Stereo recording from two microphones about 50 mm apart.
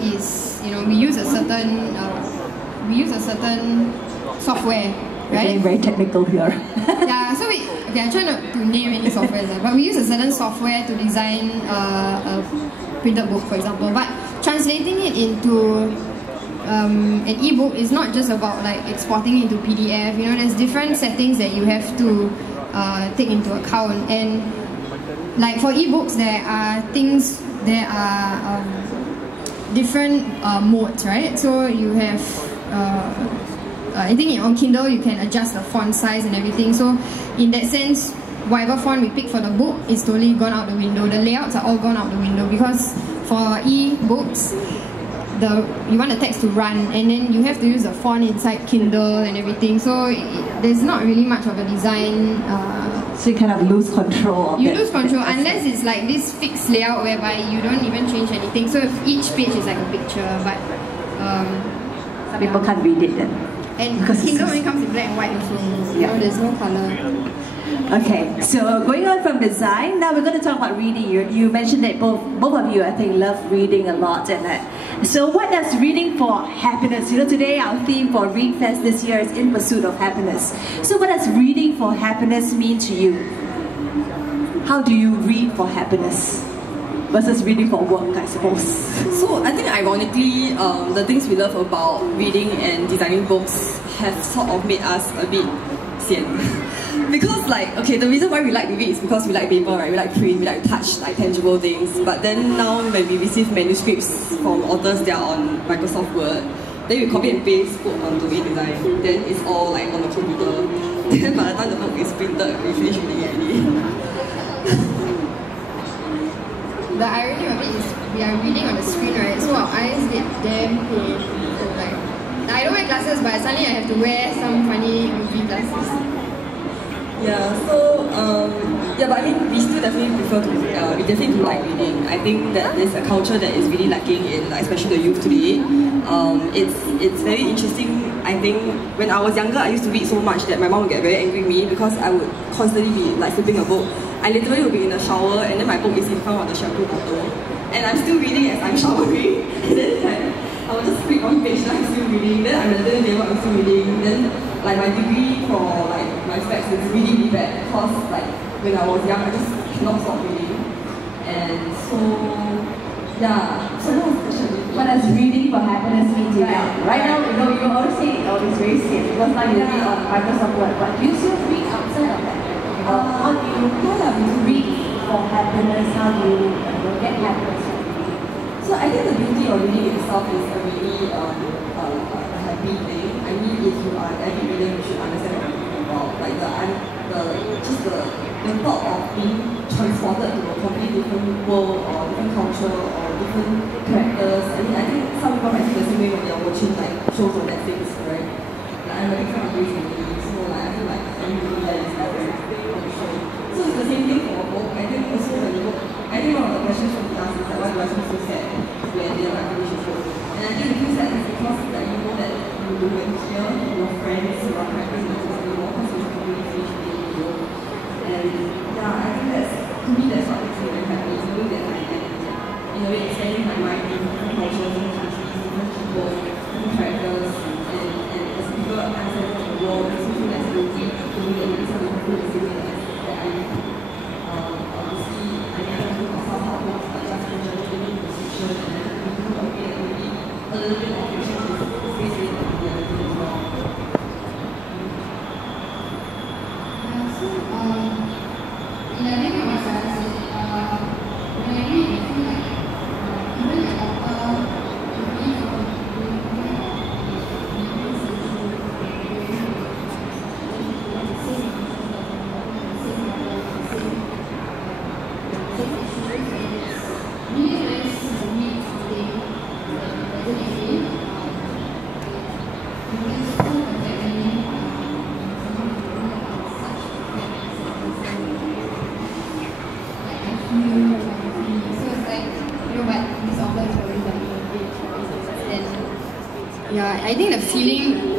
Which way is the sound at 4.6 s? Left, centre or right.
Right.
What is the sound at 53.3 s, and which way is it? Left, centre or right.
A woman's voice, right.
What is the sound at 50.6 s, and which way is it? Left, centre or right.
A woman's voice, right.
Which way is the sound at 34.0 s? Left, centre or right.
Right.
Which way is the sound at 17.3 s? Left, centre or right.
Right.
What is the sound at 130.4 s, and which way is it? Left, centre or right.
Speech, right.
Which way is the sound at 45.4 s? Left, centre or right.
Right.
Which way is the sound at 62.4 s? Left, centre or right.
Right.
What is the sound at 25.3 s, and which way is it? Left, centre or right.
A woman's voice, right.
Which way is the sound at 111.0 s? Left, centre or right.
Right.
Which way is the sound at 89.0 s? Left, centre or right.
Right.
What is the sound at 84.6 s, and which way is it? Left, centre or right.
A woman's voice, right.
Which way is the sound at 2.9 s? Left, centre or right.
Right.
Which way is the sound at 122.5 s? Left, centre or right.
Right.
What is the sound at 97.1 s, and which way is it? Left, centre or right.
A woman's voice, right.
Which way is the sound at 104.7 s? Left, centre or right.
Right.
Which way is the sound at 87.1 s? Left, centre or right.
Right.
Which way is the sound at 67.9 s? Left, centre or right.
Right.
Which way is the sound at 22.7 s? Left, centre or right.
Right.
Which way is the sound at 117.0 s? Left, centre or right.
Right.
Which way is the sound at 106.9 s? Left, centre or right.
Right.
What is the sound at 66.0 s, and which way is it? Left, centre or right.
A woman's voice, right.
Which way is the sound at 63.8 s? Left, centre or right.
Right.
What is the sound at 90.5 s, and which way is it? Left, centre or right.
A woman's voice, right.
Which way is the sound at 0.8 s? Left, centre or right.
Right.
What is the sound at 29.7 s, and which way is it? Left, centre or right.
A woman's voice, right.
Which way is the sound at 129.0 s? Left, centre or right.
Right.